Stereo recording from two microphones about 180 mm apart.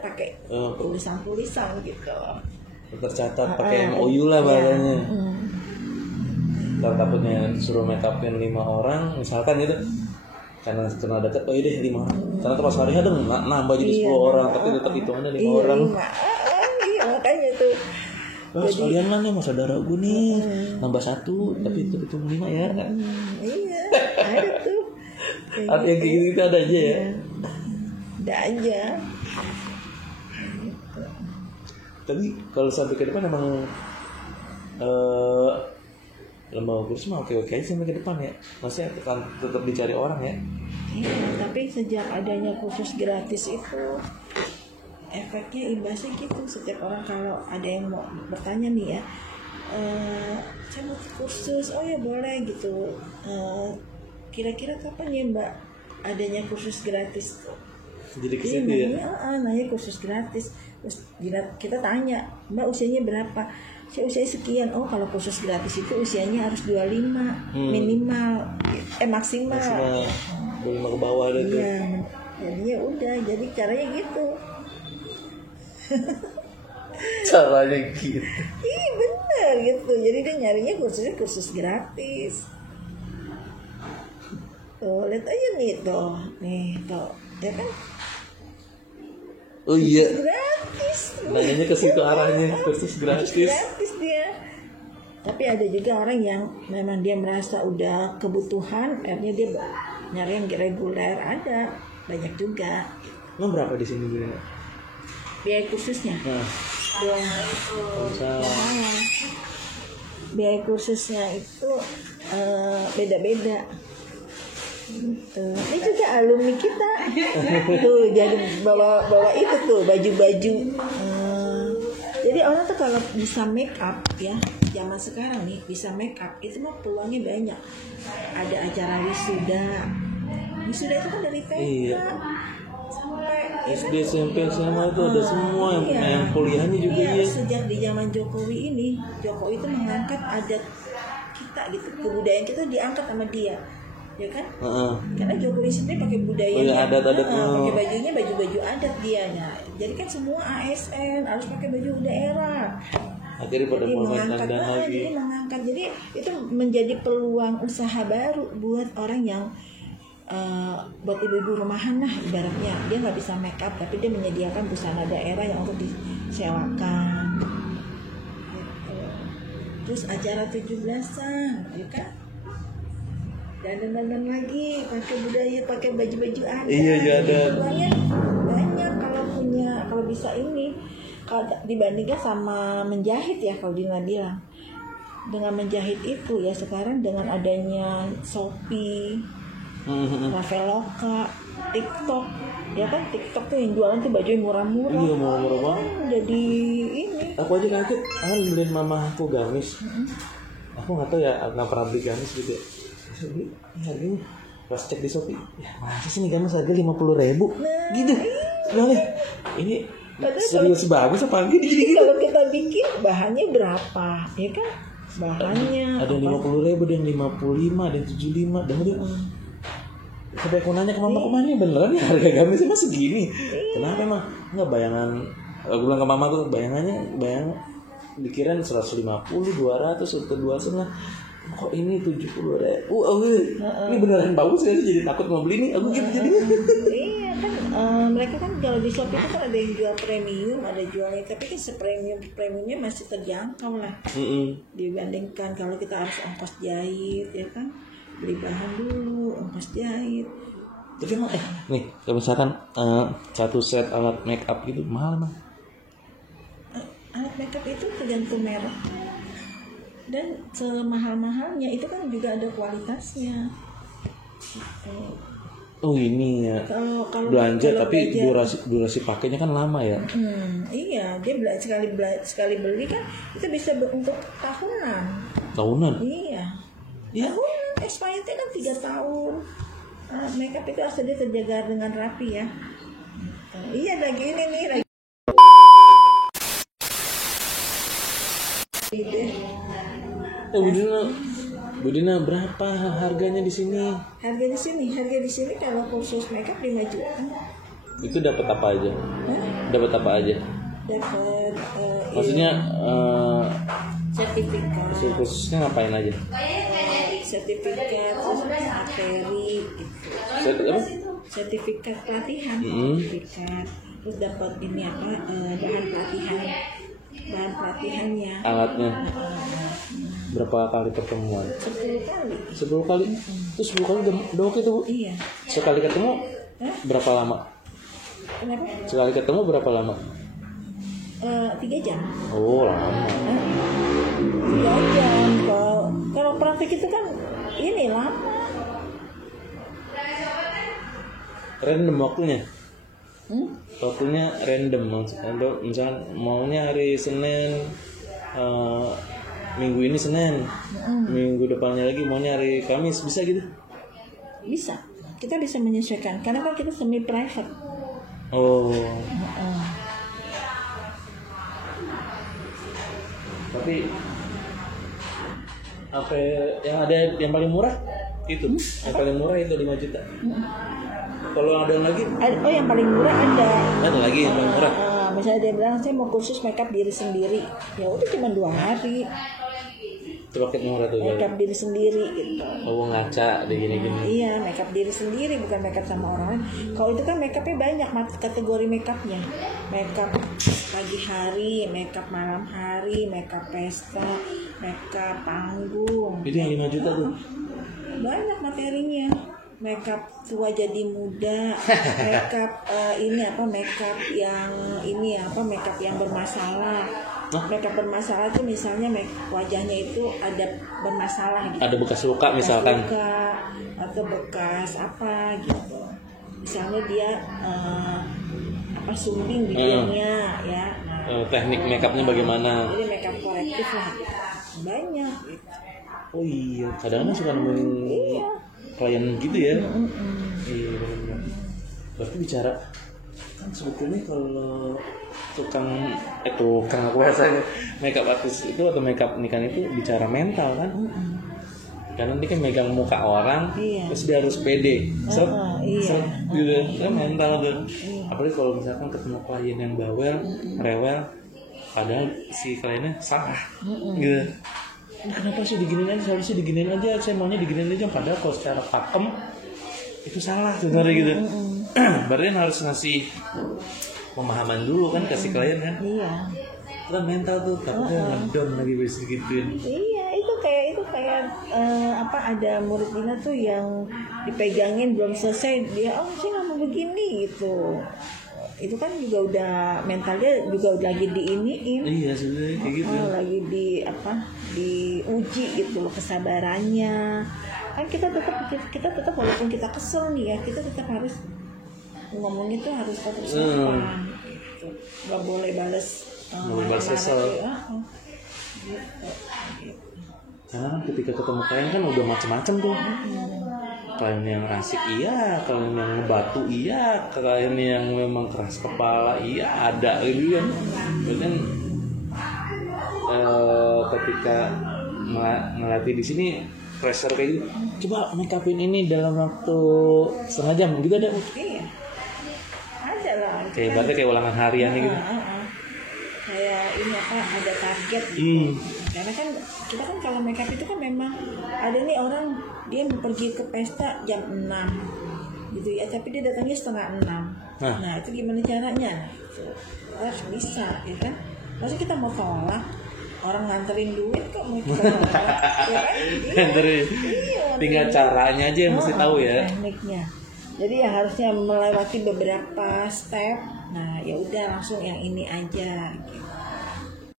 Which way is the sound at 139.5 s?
55° right (ahead or behind).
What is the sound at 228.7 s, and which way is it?
Speech, 45° left (ahead or behind).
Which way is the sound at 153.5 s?
35° left (ahead or behind).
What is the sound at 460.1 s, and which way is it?
A man's voice, 45° left (ahead or behind).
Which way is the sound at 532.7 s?
50° right (ahead or behind).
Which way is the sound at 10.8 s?
35° left (ahead or behind).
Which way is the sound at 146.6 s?
35° left (ahead or behind).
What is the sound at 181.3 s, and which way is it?
A woman's voice, 45° right (ahead or behind).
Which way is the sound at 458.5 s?
50° left (ahead or behind).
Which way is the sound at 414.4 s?
50° right (ahead or behind).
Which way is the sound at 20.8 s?
30° left (ahead or behind).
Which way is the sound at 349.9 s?
45° left (ahead or behind).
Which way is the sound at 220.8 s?
30° left (ahead or behind).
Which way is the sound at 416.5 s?
50° right (ahead or behind).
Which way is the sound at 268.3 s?
35° left (ahead or behind).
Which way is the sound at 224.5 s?
40° left (ahead or behind).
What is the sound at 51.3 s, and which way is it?
A woman's voice, 50° right (ahead or behind).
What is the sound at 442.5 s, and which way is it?
A man's voice, 45° left (ahead or behind).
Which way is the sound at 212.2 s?
45° right (ahead or behind).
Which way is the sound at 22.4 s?
35° left (ahead or behind).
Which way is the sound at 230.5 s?
30° left (ahead or behind).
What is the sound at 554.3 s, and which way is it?
Speech, 50° right (ahead or behind).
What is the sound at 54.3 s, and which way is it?
A woman's voice, 50° right (ahead or behind).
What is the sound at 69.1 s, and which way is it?
A woman's voice, 45° right (ahead or behind).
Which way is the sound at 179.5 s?
45° right (ahead or behind).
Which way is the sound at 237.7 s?
45° right (ahead or behind).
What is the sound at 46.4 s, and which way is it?
A woman's voice, 50° right (ahead or behind).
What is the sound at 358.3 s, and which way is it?
Speech, 40° left (ahead or behind).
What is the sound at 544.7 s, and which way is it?
A man's voice, 50° left (ahead or behind).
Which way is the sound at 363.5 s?
50° left (ahead or behind).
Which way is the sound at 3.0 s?
40° left (ahead or behind).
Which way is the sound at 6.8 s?
35° left (ahead or behind).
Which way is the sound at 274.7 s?
55° right (ahead or behind).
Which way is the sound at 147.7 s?
55° right (ahead or behind).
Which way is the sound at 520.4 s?
30° left (ahead or behind).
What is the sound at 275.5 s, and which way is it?
Speech, 35° left (ahead or behind).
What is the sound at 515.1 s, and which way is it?
Speech, 45° left (ahead or behind).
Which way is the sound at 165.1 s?
45° right (ahead or behind).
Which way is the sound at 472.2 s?
40° right (ahead or behind).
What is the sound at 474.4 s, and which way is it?
Speech, 50° right (ahead or behind).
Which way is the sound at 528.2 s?
50° left (ahead or behind).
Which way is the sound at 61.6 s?
55° right (ahead or behind).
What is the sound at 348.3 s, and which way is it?
Speech, 50° left (ahead or behind).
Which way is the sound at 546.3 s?
45° left (ahead or behind).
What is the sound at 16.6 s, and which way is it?
Snicker, 55° left (ahead or behind).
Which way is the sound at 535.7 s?
50° right (ahead or behind).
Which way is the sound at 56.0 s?
45° right (ahead or behind).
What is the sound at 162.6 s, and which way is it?
Speech, 50° right (ahead or behind).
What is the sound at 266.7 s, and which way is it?
A woman's voice, 55° right (ahead or behind).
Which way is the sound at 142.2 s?
55° right (ahead or behind).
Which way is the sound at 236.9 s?
50° right (ahead or behind).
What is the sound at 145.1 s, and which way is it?
A woman's voice, 55° right (ahead or behind).